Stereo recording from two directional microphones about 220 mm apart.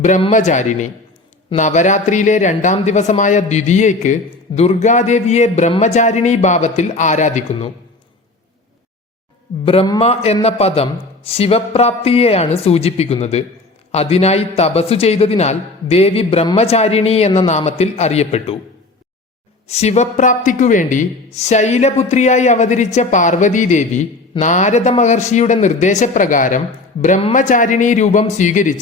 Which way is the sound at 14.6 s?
25° left (ahead or behind).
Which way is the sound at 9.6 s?
20° left (ahead or behind).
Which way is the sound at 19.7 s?
30° left (ahead or behind).